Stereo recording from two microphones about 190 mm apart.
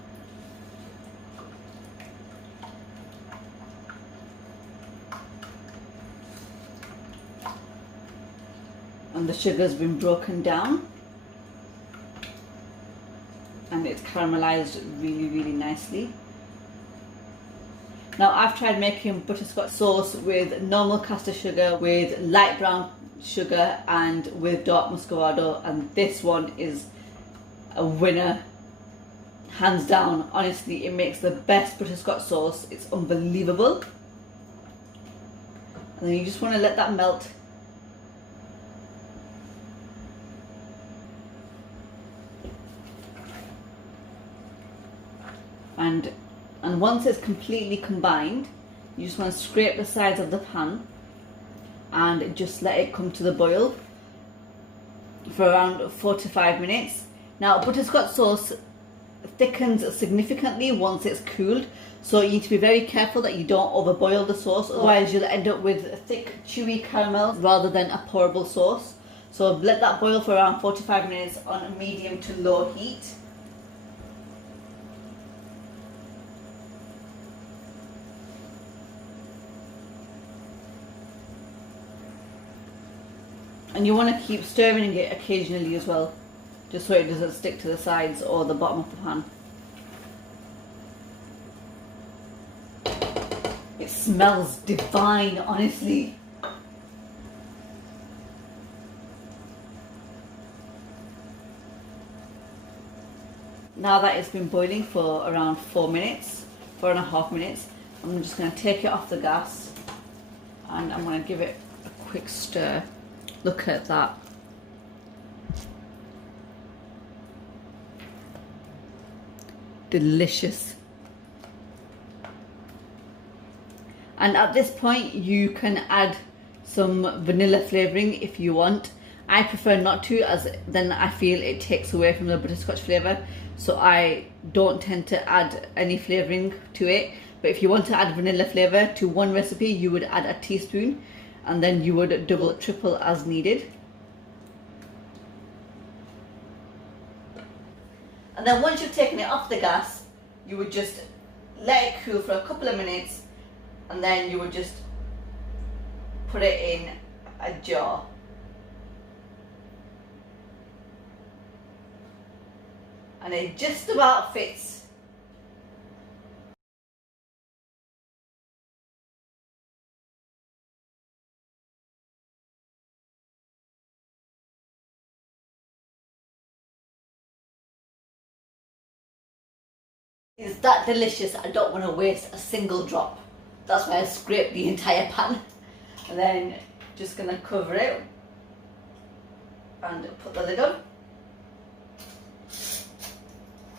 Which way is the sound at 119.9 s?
60° left (ahead or behind).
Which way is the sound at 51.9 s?
40° left (ahead or behind).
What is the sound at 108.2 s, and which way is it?
Speech, 45° left (ahead or behind).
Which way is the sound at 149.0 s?
5° left (ahead or behind).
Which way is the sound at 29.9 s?
40° left (ahead or behind).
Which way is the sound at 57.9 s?
50° left (ahead or behind).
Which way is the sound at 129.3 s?
45° left (ahead or behind).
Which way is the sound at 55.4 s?
45° left (ahead or behind).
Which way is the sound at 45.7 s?
40° left (ahead or behind).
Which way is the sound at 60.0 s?
45° left (ahead or behind).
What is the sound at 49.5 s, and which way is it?
Speech, 35° left (ahead or behind).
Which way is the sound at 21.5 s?
40° left (ahead or behind).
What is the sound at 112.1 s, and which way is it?
Speech, 50° left (ahead or behind).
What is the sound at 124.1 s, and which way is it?
Speech, 50° left (ahead or behind).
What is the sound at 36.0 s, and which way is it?
A woman's voice, 40° left (ahead or behind).